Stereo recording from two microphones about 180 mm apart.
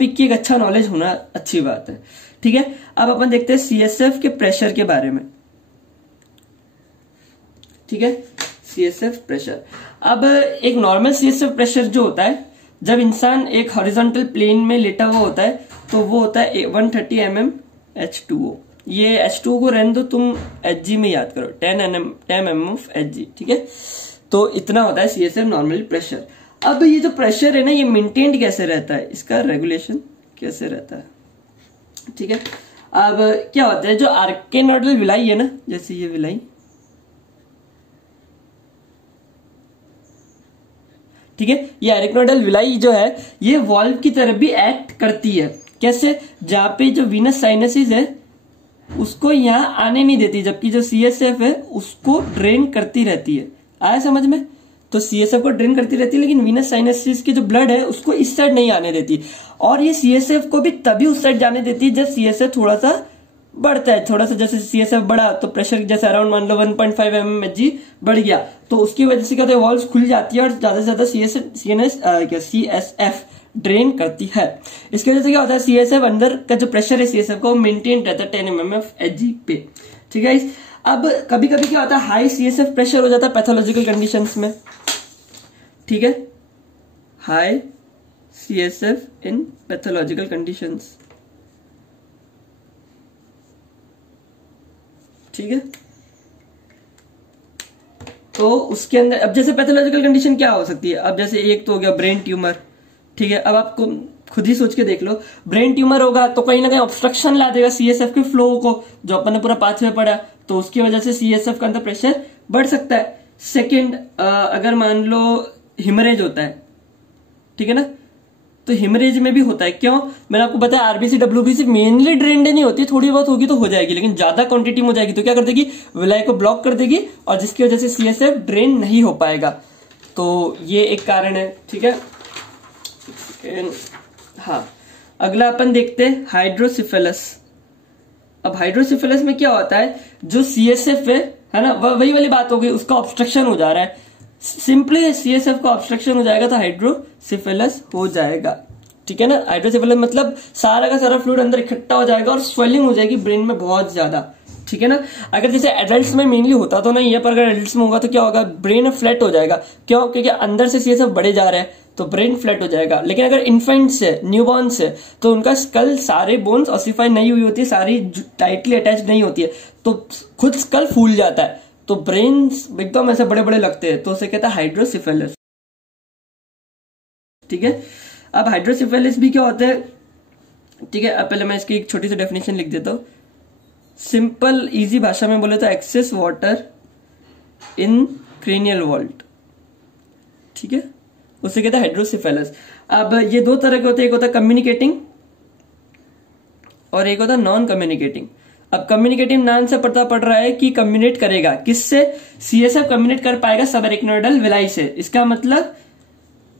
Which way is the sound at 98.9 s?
40° left (ahead or behind).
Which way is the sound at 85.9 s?
55° left (ahead or behind).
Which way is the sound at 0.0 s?
40° left (ahead or behind).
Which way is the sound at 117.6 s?
50° left (ahead or behind).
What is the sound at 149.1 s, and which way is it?
A woman's voice, 35° left (ahead or behind).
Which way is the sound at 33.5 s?
45° left (ahead or behind).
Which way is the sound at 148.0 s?
20° left (ahead or behind).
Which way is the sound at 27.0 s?
55° left (ahead or behind).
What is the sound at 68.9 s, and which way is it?
Speech, 35° left (ahead or behind).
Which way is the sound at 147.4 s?
30° left (ahead or behind).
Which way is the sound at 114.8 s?
55° left (ahead or behind).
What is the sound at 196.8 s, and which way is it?
Speech, 50° left (ahead or behind).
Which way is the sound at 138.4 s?
60° left (ahead or behind).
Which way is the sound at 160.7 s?
30° left (ahead or behind).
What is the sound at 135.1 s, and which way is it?
Speech, 45° left (ahead or behind).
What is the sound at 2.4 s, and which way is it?
Speech, 50° left (ahead or behind).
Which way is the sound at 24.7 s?
50° left (ahead or behind).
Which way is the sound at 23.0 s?
40° left (ahead or behind).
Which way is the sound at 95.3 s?
50° left (ahead or behind).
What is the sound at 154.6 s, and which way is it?
A woman's voice, 60° left (ahead or behind).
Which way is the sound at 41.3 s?
40° left (ahead or behind).